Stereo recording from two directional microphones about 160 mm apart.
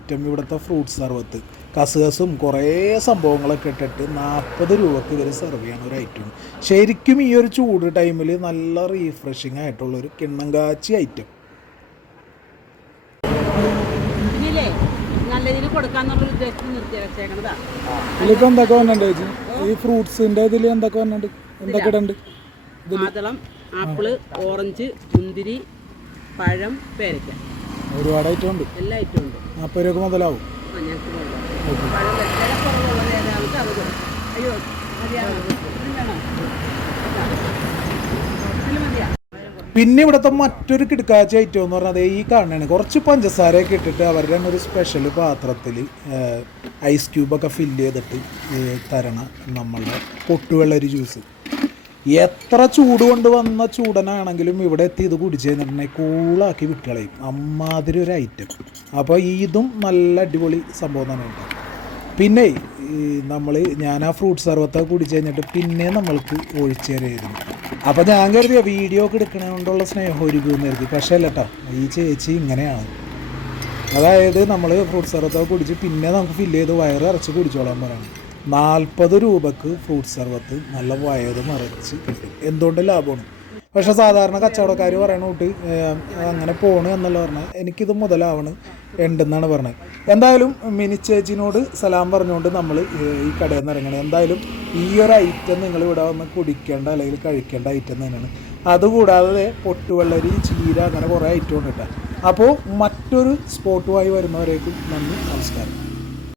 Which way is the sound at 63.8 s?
50° left (ahead or behind).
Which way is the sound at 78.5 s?
50° left (ahead or behind).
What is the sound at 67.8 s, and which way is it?
Speech, 50° left (ahead or behind).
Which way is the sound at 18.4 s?
35° right (ahead or behind).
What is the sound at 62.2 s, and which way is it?
Speech, 50° left (ahead or behind).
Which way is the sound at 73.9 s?
50° left (ahead or behind).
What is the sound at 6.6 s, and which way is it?
Speech, 50° left (ahead or behind).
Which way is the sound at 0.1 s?
45° left (ahead or behind).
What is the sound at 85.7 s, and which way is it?
Speech, 50° left (ahead or behind).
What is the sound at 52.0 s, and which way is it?
Speech, 45° left (ahead or behind).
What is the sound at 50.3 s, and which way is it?
Speech, 45° left (ahead or behind).